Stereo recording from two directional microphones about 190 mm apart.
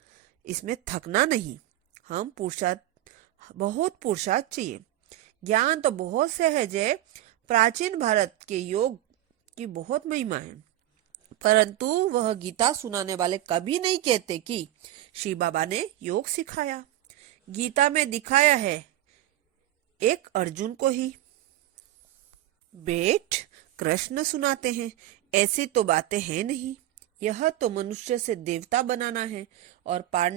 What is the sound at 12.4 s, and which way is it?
Speech, 20° right (ahead or behind).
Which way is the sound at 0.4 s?
40° right (ahead or behind).